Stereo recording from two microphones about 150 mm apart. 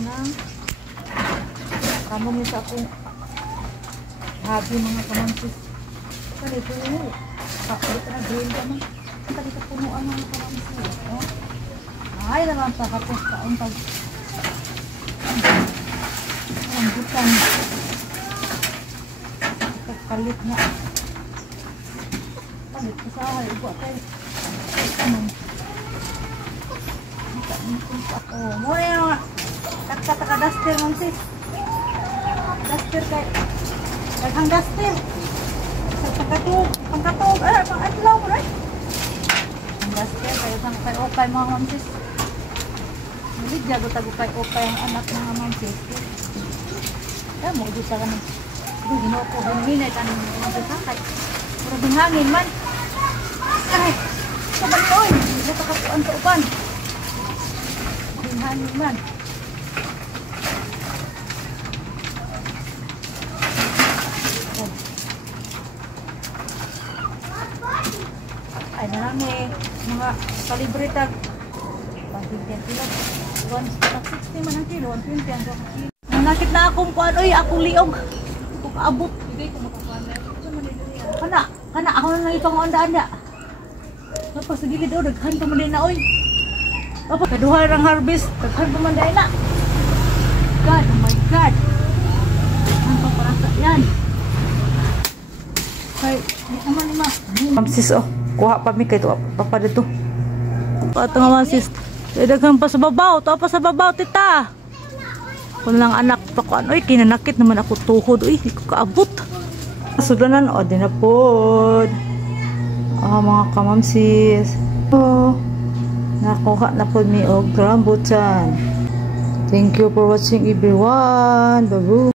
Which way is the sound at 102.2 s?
15° right (ahead or behind).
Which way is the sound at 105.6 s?
20° right (ahead or behind).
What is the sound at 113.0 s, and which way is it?
Speech, 15° right (ahead or behind).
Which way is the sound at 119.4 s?
20° right (ahead or behind).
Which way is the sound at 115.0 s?
25° right (ahead or behind).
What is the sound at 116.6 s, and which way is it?
Speech, 15° right (ahead or behind).